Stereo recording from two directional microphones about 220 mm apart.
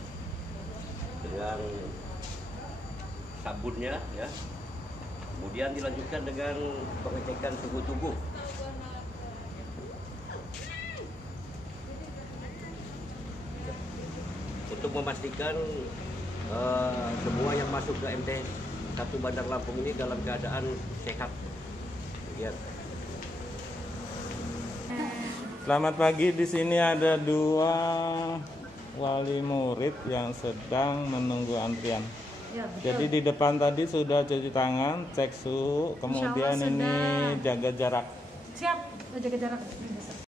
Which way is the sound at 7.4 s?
10° left (ahead or behind).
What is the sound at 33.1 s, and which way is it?
A man's voice, 15° left (ahead or behind).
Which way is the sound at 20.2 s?
10° left (ahead or behind).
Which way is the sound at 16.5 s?
10° left (ahead or behind).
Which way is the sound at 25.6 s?
5° left (ahead or behind).